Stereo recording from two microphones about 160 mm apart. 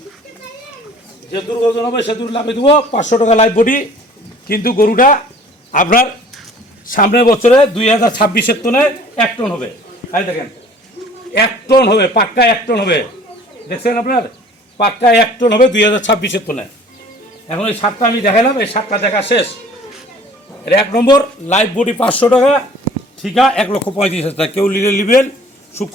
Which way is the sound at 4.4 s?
70° left (ahead or behind).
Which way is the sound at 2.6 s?
40° left (ahead or behind).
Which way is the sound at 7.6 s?
40° left (ahead or behind).